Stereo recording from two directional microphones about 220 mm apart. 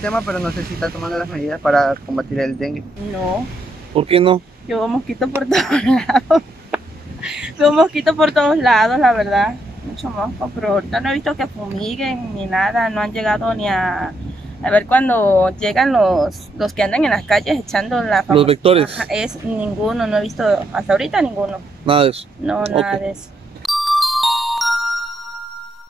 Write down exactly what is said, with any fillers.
tema, pero no sé si está tomando las medidas para combatir el dengue. No. ¿Por qué no? Yo veo mosquitos por todos lados. Veo mosquitos por todos lados, la verdad. Mucho mosco, pero ahorita no he visto que fumiguen ni nada. No han llegado ni a... A ver cuando llegan los, los que andan en las calles echando la famosa... Los vectores. Ajá, es ninguno, no he visto hasta ahorita ninguno. Nada de eso. No, nada okay. de eso.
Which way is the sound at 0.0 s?
5° left (ahead or behind).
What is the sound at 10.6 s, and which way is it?
Speech, centre (ahead or behind).